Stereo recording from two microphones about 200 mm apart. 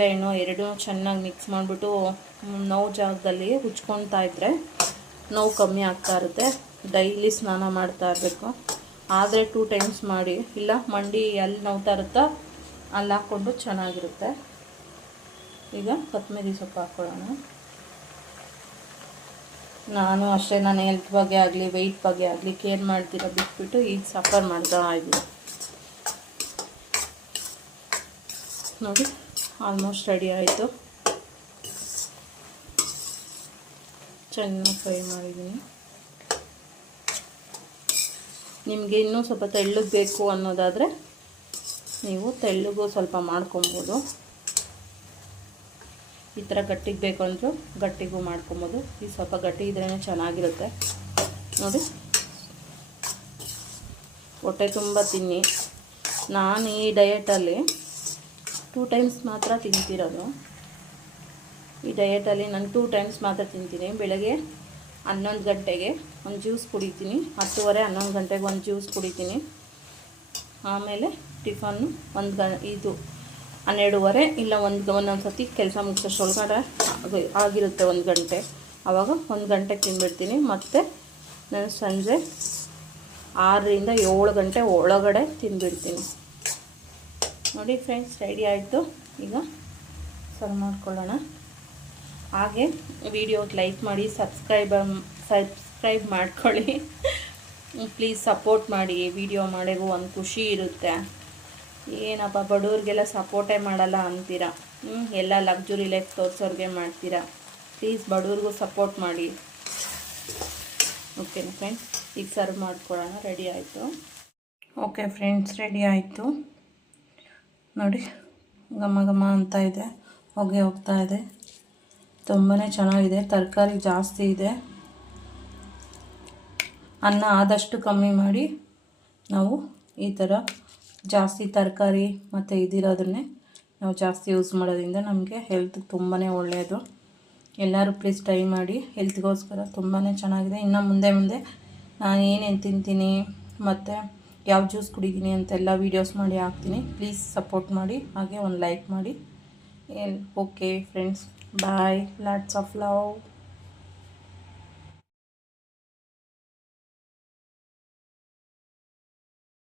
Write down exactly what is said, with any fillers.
ಎಣ್ಣೆ ಎರಡು ಚೆನ್ನಾಗಿ ಮಿಕ್ಸ್ ಮಾಡಿಬಿಟ್ಟು ನೋವು ಜಾಗದಲ್ಲಿ ಉಜ್ಕೊಳ್ತಾ ಇದ್ದರೆ ನೋವು ಕಮ್ಮಿ ಆಗ್ತಾ ಇರುತ್ತೆ. ಡೈಲಿ ಸ್ನಾನ ಮಾಡ್ತಾ ಇರಬೇಕು. ಆದರೆ ಟೂ ಟೈಮ್ಸ್ ಮಾಡಿ, ಇಲ್ಲ ಮಂಡಿ ಎಲ್ಲಿ ನೋವ್ತಾ ಇರುತ್ತಾ ಅಲ್ಲಿ ಹಾಕ್ಕೊಂಡು ಚೆನ್ನಾಗಿರುತ್ತೆ. ಈಗ ಕೊತ್ತಂಬರಿ ಸೊಪ್ಪು ಹಾಕ್ಕೊಳ್ಳೋಣ. ನಾನು ಅಷ್ಟೇ, ನಾನು ಹೆಲ್ತ್ ಬಗ್ಗೆ ಆಗಲಿ ವೆಯ್ಟ್ ಬಗ್ಗೆ ಆಗಲಿ ಕೇರ್ ಮಾಡ್ತೀರ ಬಿಟ್ಬಿಟ್ಟು ಈಗ ಸಫರ್ ಮಾಡ್ತಾ ಇದ್ದೀನಿ. ನೋಡಿ ಆಲ್ಮೋಸ್ಟ್ ರೆಡಿ ಆಯಿತು. ಚೆನ್ನಾಗಿ ಫ್ರೈ ಮಾಡಿದ್ದೀನಿ. ನಿಮಗೆ ಇನ್ನೂ ಸ್ವಲ್ಪ ತೆಳ್ಳಗೆ ಬೇಕು ಅನ್ನೋದಾದರೆ ನೀವು ತೆಳ್ಳಗೂ ಸ್ವಲ್ಪ ಮಾಡ್ಕೊಬೋದು. ಈ ಥರ ಗಟ್ಟಿಗೆ ಬೇಕು ಅಂದರೂ ಗಟ್ಟಿಗೂ ಮಾಡ್ಕೊಬೋದು. ಈ ಸ್ವಲ್ಪ ಗಟ್ಟಿ ಇದ್ರೇ ಚೆನ್ನಾಗಿರುತ್ತೆ. ನೋಡಿ, ಹೊಟ್ಟೆ ತುಂಬ ತಿನ್ನಿ. ನಾನು ಈ ಡಯಟಲ್ಲಿ ಟೂ ಟೈಮ್ಸ್ ಮಾತ್ರ ತಿಂತಿರೋದು. ಈ ಡಯಟಲ್ಲಿ ನಾನು ಟೂ ಟೈಮ್ಸ್ ಮಾತ್ರ ತಿಂತೀನಿ. ಬೆಳಗ್ಗೆ ಹನ್ನೊಂದು ಗಂಟೆಗೆ ಒಂದು ಜ್ಯೂಸ್ ಕುಡಿತೀನಿ, ಹತ್ತುವರೆ ಹನ್ನೊಂದು ಗಂಟೆಗೆ ಒಂದು ಜ್ಯೂಸ್ ಕುಡಿತೀನಿ. ಆಮೇಲೆ ಟಿಫನ್ನು ಒಂದು ಗ ಇದು ಹನ್ನೆರಡುವರೆ ಇಲ್ಲ ಒಂದು ಒಂದೊಂದು ಸತಿ ಕೆಲಸ ಮುಗಿಸೋಷ್ಟೊಳಗಡೆ ಆಗಿರುತ್ತೆ ಒಂದು ಗಂಟೆ. ಆವಾಗ ಒಂದು ಗಂಟೆಗೆ ತಿಂದ್ಬಿಡ್ತೀನಿ. ಮತ್ತು ನಾನು ಸಂಜೆ ಆರರಿಂದ ಏಳು ಗಂಟೆ ಒಳಗಡೆ ತಿಂದ್ಬಿಡ್ತೀನಿ. ನೋಡಿ ಫ್ರೆಂಡ್ಸ್, ರೆಡಿ ಆಯಿತು. ಈಗ ಸರ್ವ್ ಮಾಡ್ಕೊಳ್ಳೋಣ. ಹಾಗೆ ವಿಡಿಯೋಗೆ ಲೈಕ್ ಮಾಡಿ, ಸಬ್ಸ್ಕ್ರೈಬ್ ಸಬ್ಸ್ಕ್ರೈಬ್ ಮಾಡ್ಕೊಳ್ಳಿ. ಪ್ಲೀಸ್ ಸಪೋರ್ಟ್ ಮಾಡಿ. ವಿಡಿಯೋ ಮಾಡೋದು ಒಂದು ಖುಷಿ ಇರುತ್ತೆ. ಏನಪ್ಪ ಬಡವ್ರಿಗೆಲ್ಲ ಸಪೋರ್ಟೇ ಮಾಡಲ್ಲ ಅಂತೀರಾ, ಹ್ಞೂ ಎಲ್ಲ ಲಕ್ಸುರಿ ಲೈಫ್ ತೋರಿಸೋರಿಗೆ ಮಾಡ್ತೀರಾ. ಪ್ಲೀಸ್ ಬಡವ್ರಿಗೂ ಸಪೋರ್ಟ್ ಮಾಡಿ. ಓಕೆ ಫ್ರೆಂಡ್ಸ್, ಈಗ ಸರ್ವ್ ಮಾಡ್ಕೊಳ್ಳೋಣ. ರೆಡಿ ಆಯಿತು. ಓಕೆ ಫ್ರೆಂಡ್ಸ್, ರೆಡಿ ಆಯಿತು. ನೋಡಿ ಘಮ ಘಮ ಅಂತ ಇದೆ, ಹೊಗೆ ಹೋಗ್ತಾ ಇದೆ. ತುಂಬಾ ಚೆನ್ನಾಗಿದೆ. ತರಕಾರಿ ಜಾಸ್ತಿ ಇದೆ. ಅನ್ನ ಆದಷ್ಟು ಕಮ್ಮಿ ಮಾಡಿ ನಾವು ಈ ಥರ ಜಾಸ್ತಿ ತರಕಾರಿ ಮತ್ತು ಇದಿರೋದನ್ನೇ ನಾವು ಜಾಸ್ತಿ ಯೂಸ್ ಮಾಡೋದ್ರಿಂದ ನಮಗೆ ಹೆಲ್ತ್ ತುಂಬಾ ಒಳ್ಳೆಯದು. ಎಲ್ಲರೂ ಪ್ಲೀಸ್ ಟ್ರೈ ಮಾಡಿ. ಹೆಲ್ತ್ಗೋಸ್ಕರ ತುಂಬಾ ಚೆನ್ನಾಗಿದೆ. ಇನ್ನು ಮುಂದೆ ಮುಂದೆ ನಾನು ಏನೇನು ತಿಂತೀನಿ ಮತ್ತು ಯಾವ ಜ್ಯೂಸ್ ಕುಡಿತೀನಿ ಅಂತೆಲ್ಲ ವೀಡಿಯೋಸ್ ಮಾಡಿ ಹಾಕ್ತೀನಿ. ಪ್ಲೀಸ್ ಸಪೋರ್ಟ್ ಮಾಡಿ. ಹಾಗೆ ಒಂದು ಲೈಕ್ ಮಾಡಿ. Okay friends, bye. Lots of love.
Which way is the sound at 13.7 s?
20° right (ahead or behind).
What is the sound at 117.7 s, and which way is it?
Speech, centre (ahead or behind).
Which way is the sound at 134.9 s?
20° right (ahead or behind).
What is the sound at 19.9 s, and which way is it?
Speech, 25° right (ahead or behind).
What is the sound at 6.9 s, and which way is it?
Speech, 30° right (ahead or behind).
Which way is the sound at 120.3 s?
20° right (ahead or behind).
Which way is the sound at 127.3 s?
15° right (ahead or behind).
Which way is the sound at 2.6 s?
35° right (ahead or behind).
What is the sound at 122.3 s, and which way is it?
Speech, centre (ahead or behind).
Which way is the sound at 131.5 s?
15° right (ahead or behind).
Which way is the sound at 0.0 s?
35° right (ahead or behind).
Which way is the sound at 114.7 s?
Centre (ahead or behind).